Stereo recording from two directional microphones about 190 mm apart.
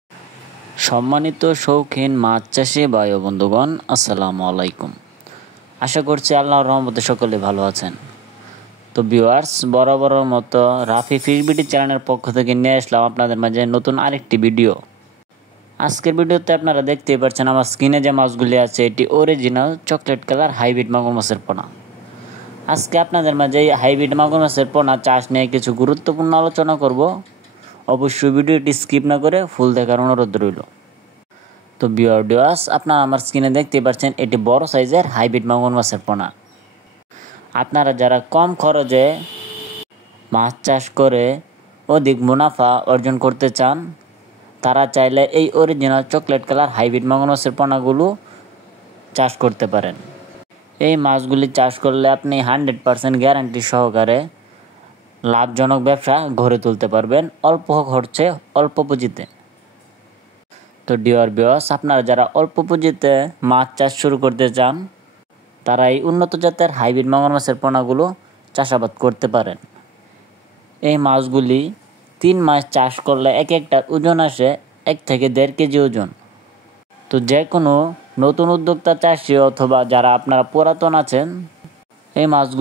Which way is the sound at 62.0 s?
35° right (ahead or behind).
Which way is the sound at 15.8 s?
40° right (ahead or behind).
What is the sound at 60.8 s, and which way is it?
Speech, 40° right (ahead or behind).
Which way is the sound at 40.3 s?
40° right (ahead or behind).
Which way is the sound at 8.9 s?
40° right (ahead or behind).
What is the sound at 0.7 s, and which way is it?
Speech, 40° right (ahead or behind).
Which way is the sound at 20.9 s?
40° right (ahead or behind).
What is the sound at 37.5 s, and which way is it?
Speech, 45° right (ahead or behind).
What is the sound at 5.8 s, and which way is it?
Speech, 35° right (ahead or behind).